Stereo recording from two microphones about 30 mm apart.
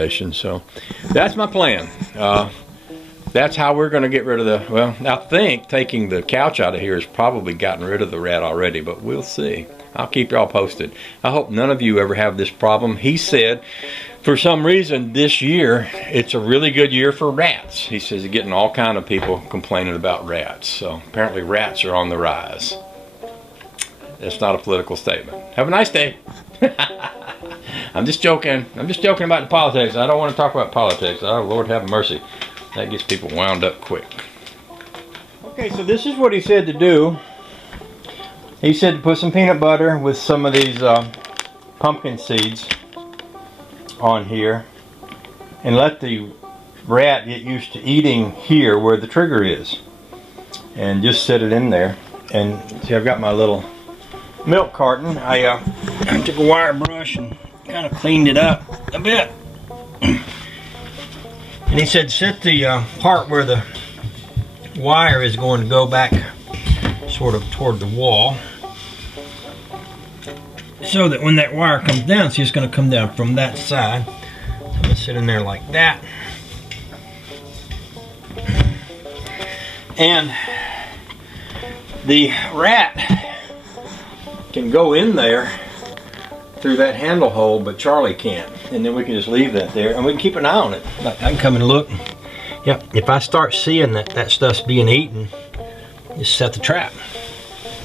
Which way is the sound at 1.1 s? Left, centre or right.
Left.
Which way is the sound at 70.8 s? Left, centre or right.
Left.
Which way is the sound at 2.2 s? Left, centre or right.
Left.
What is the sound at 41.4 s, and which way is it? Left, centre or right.
Music, centre.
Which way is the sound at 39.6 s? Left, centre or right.
Centre.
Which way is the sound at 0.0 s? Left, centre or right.
Left.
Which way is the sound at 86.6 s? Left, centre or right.
Left.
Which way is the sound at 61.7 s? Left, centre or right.
Left.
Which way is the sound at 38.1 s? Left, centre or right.
Centre.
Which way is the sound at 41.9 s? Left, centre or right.
Centre.